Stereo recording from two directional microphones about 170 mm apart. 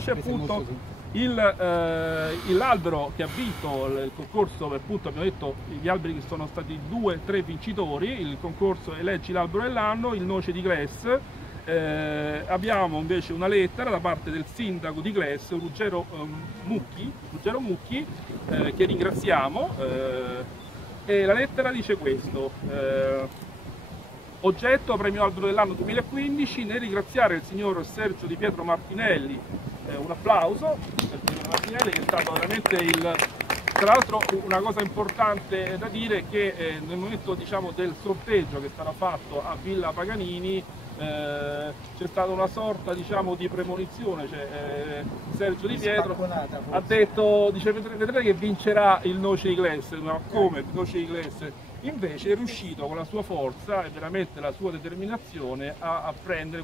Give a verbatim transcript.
Appunto eh, l'albero che ha vinto il concorso, appunto abbiamo detto gli alberi che sono stati due, tre vincitori, il concorso Eleggi l'albero dell'anno, il noce di Gles. Eh, abbiamo invece una lettera da parte del sindaco di Gles, Ruggero eh, Mucchi, Ruggero Mucchi eh, che ringraziamo, eh, e la lettera dice questo: eh, oggetto premio albero dell'anno duemilaquindici, nel ringraziare il signor Sergio Di Pietro Martinelli, eh, un applauso per Pietro Martinelli, che è stato veramente il... Tra l'altro una cosa importante da dire è che eh, nel momento, diciamo, del sorteggio che sarà fatto a Villa Paganini eh, c'è stata una sorta, diciamo, di premonizione, cioè, eh, Sergio Di Pietro ha detto, dice, vedrete che vincerà il noce di Gles, no? Come il noce di Gles? Invece è riuscito con la sua forza e veramente la sua determinazione a, a prendere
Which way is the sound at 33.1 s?
65° left (ahead or behind).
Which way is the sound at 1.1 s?
10° left (ahead or behind).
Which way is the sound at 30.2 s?
5° left (ahead or behind).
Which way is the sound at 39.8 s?
10° left (ahead or behind).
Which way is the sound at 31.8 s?
45° right (ahead or behind).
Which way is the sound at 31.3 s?
50° right (ahead or behind).